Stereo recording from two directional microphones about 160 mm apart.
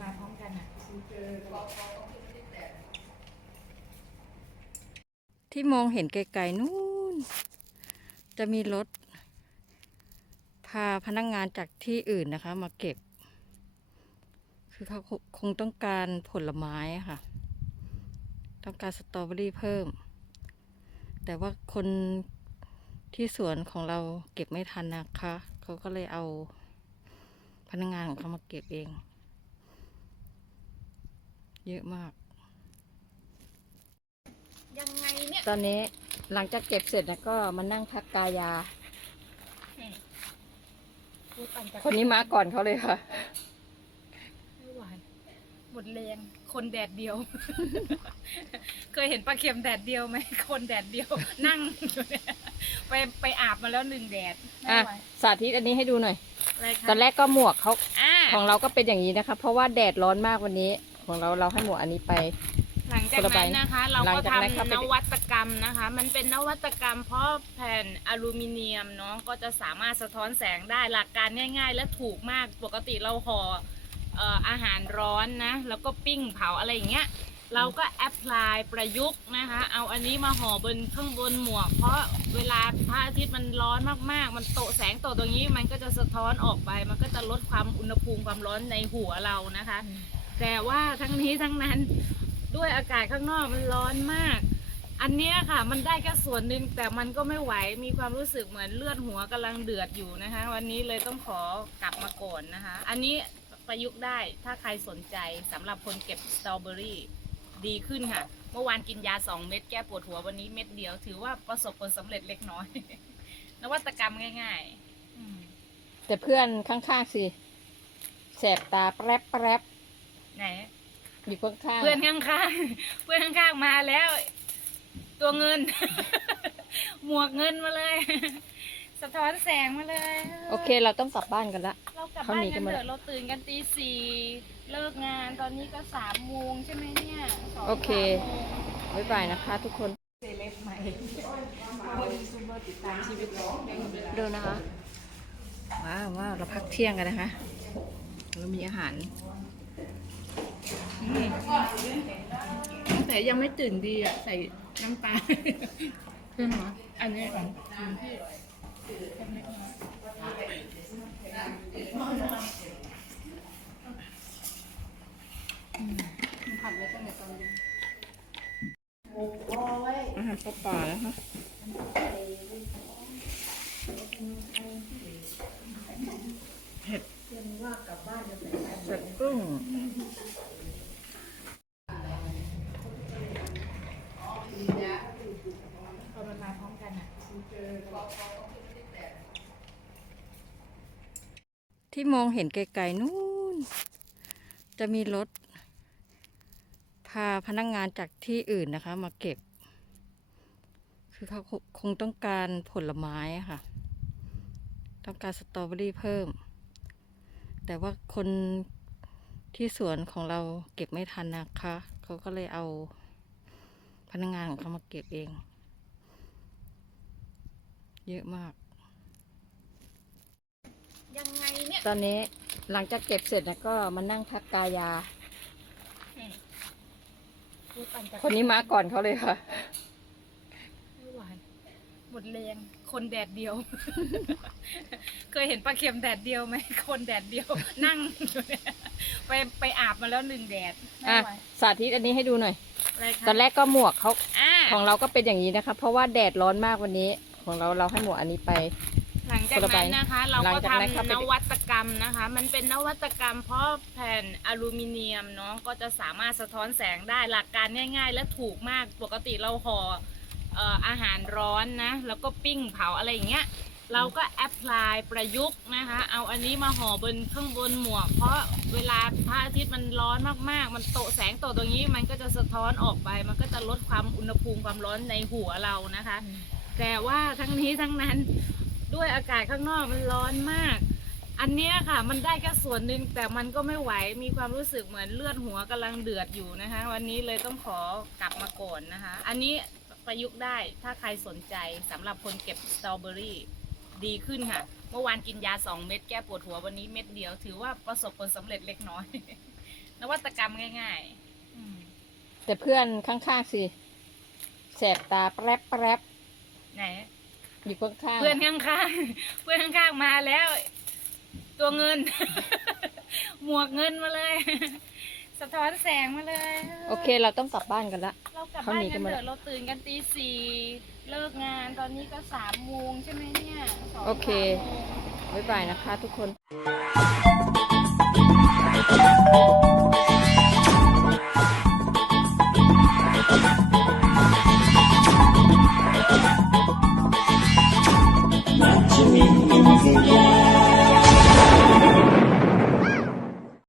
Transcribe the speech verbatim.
มาพร้อมกันอ่ะที่มองเห็นไกลๆนู่นจะมีรถพาพนักงานจากที่อื่นนะคะมาเก็บคือเขาคงต้องการผลไม้ค่ะต้องการสตรอเบอรี่เพิ่มแต่ว่าคนที่สวนของเราเก็บไม่ทันนะคะเขาก็เลยเอาพนักงานของเขามาเก็บเองเยอะมากยังไงเนี่ยตอนนี้หลังจากเก็บเสร็จแล้วก็มานั่งพักกายาคนนี้มาก่อนเขาเลยค่ะไม่ไหวหมดแรงคนแดดเดียว เคยเห็นปลาเค็มแดดเดียวไหมคนแดดเดียวนั่งไปไปอาบมาแล้วหนึ่งแดดอ่ะสาธิตอันนี้ให้ดูหน่อยตอนแรกก็หมวกเขาของเราก็เป็นอย่างนี้นะคะเพราะว่าแดดร้อนมากวันนี้ของเราเราให้หมวกอันนี้ไปหลังจากนั้นนะคะเราก็ทำนวัตกรรมนะคะมันเป็นนวัตกรรมเพราะแผ่นอลูมิเนียมเนาะก็จะสามารถสะท้อนแสงได้หลักการง่ายๆและถูกมากปกติเราห่ออาหารร้อนนะแล้วก็ปิ้งเผาอะไรอย่างเงี้ยเราก็แอพพลายประยุกต์นะคะเอาอันนี้มาห่อบนข้างบนหมวกเพราะเวลาพระอาทิตย์มันร้อนมากๆมันโตแสงโตตรงนี้มันก็จะสะท้อนออกไปมันก็จะลดความอุณหภูมิความร้อนในหัวเรานะคะแต่ว่าทั้งนี้ทั้งนั้นด้วยอากาศข้างนอกมันร้อนมากอันนี้ค่ะมันได้แค่ส่วนหนึ่งแต่มันก็ไม่ไหวมีความรู้สึกเหมือนเลือดหัวกำลังเดือดอยู่นะคะวันนี้เลยต้องขอกลับมาก่อนนะคะอันนี้ประยุกต์ได้ถ้าใครสนใจสำหรับคนเก็บสตรอเบอรี่ดีขึ้นค่ะเมื่อวานกินยาสองเม็ดแก้ปวดหัววันนี้เม็ดเดียวถือว่าประสบผลสำเร็จเล็กน้อยนวัตกรรมง่ายๆแต่เพื่อนข้างๆสิแสบตาแป๊บแป๊บไหนอยู่ข้างๆเพื่อนข้างๆเพื่อนข้างๆมาแล้วตัวเงินหมวกเงินมาเลยสะท้อนแสงมาเลยโอเคเราต้องกลับบ้านกันละเรากลับบ้านกันเถอะเราตื่นกันตีสี่เลิกงานตอนนี้ก็สามโมงใช่ไหมเนี่ยโอเคบ๊ายบายนะคะทุกคนเซเลบใหม่ติดตามชีวิตดูนะคะว้าวว้าวเราพักเที่ยงกันนะคะเรามีอาหารแต่ยังไม่ตื่นดีอ่ะใส่น้ำตาลใช่ไหมอันนี้ของพี่ผัดไว้ตั้งแต่ตอนเย็นอาหารปลาแล้วค่ะเผ็ดเผ็ดกุ้งเอามันมาพร้อมกันอ่ะ ที่มองเห็นไกลๆนู้นจะมีรถพาพนักงานจากที่อื่นนะคะมาเก็บคือเขาคงต้องการผลไม้ค่ะต้องการสตรอเบอรี่เพิ่มแต่ว่าคนที่สวนของเราเก็บไม่ทันนะคะเขาก็เลยเอาพนักงานของเขามาเก็บเองเยอะมากยังไงเนี่ยตอนนี้หลังจากเก็บเสร็จแล้วก็มานั่งพักกายาคนนี้มาก่อนเขาเลยค่ะไม่ไหวหมดแรงคนแดดเดียว เคยเห็นปลาเค็มแดดเดียวไหมคนแดดเดียวนั่งไปไปอาบมาแล้วหนึ่งแดดอ่ะสาธิตอันนี้ให้ดูหน่อยตอนแรกก็หมวกเขาของเราก็เป็นอย่างนี้นะคะเพราะว่าแดดร้อนมากวันนี้ของเราเราให้หมวกอันนี้ไปหลังจากนั้นนะคะเราก็ทำนวัตกรรมนะคะมันเป็นนวัตกรรมเพราะแผ่นอลูมิเนียมเนาะก็จะสามารถสะท้อนแสงได้หลักการง่ายๆและถูกมากปกติเราห่อเอ่ออาหารร้อนนะแล้วก็ปิ้งเผาอะไรอย่างเงี้ยเราก็แอพพลายประยุกต์นะคะเอาอันนี้มาห่อบนข้างบนหมวกเพราะเวลาพระอาทิตย์มันร้อนมากๆมันโตแสงโตตรงนี้มันก็จะสะท้อนออกไปมันก็จะลดความอุณหภูมิความร้อนในหัวเรานะคะแต่ว่าทั้งนี้ทั้งนั้นด้วยอากาศข้างนอกมันร้อนมากอันนี้ค่ะมันได้แค่ส่วนหนึ่งแต่มันก็ไม่ไหวมีความรู้สึกเหมือนเลือดหัวกำลังเดือดอยู่นะคะวันนี้เลยต้องขอกลับมาก่อนนะคะอันนี้ประยุกต์ได้ถ้าใครสนใจสำหรับคนเก็บสตรอเบอรี่ดีขึ้นค่ะเมื่อวานกินยาสองเม็ดแก้ปวดหัววันนี้เม็ดเดียวถือว่าประสบผลสำเร็จเล็กน้อยนวัตกรรมง่ายๆแต่เพื่อนข้างๆสิแสบตาแป๊บแป๊บไหนอยู่ข้างๆเพื่อนข้างๆเพื่อนข้างๆมาแล้วตัวเงินหมวกเงินมาเลยสะท้อนแสงมาเลยโอเคเราต้องกลับบ้านกันละเรากลับบ้านกันเถอะเราตื่นกันตีสี่เลิกงานตอนนี้ก็สามโมงใช่ไหมเนี่ยโอเคบ๊ายบายนะคะทุกคน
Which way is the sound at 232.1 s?
Centre (ahead or behind).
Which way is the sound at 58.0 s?
30° left (ahead or behind).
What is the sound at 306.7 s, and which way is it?
Speech, 5° left (ahead or behind).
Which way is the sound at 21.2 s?
Centre (ahead or behind).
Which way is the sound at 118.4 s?
25° left (ahead or behind).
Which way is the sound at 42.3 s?
15° left (ahead or behind).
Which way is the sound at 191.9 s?
Centre (ahead or behind).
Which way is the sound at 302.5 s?
20° left (ahead or behind).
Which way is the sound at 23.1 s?
5° left (ahead or behind).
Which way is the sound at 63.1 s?
10° left (ahead or behind).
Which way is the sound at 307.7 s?
30° left (ahead or behind).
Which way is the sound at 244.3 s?
30° left (ahead or behind).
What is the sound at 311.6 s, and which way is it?
Speech, 10° left (ahead or behind).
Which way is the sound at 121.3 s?
35° left (ahead or behind).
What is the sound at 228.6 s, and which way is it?
Speech, 25° left (ahead or behind).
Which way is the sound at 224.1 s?
40° left (ahead or behind).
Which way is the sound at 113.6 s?
Centre (ahead or behind).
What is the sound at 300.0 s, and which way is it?
Speech, centre (ahead or behind).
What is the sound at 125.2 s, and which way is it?
Speech, 10° left (ahead or behind).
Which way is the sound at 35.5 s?
15° left (ahead or behind).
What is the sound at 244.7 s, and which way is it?
Speech, 15° left (ahead or behind).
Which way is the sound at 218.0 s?
Centre (ahead or behind).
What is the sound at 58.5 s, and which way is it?
Speech, 10° left (ahead or behind).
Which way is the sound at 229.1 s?
15° left (ahead or behind).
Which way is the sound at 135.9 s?
5° left (ahead or behind).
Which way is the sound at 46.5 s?
5° right (ahead or behind).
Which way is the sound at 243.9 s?
5° left (ahead or behind).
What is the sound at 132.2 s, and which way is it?
Female singing, 5° left (ahead or behind).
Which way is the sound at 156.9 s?
90° left.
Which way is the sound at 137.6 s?
5° left (ahead or behind).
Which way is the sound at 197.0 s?
Centre (ahead or behind).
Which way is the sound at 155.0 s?
75° left (ahead or behind).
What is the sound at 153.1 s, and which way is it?
Speech, 55° left (ahead or behind).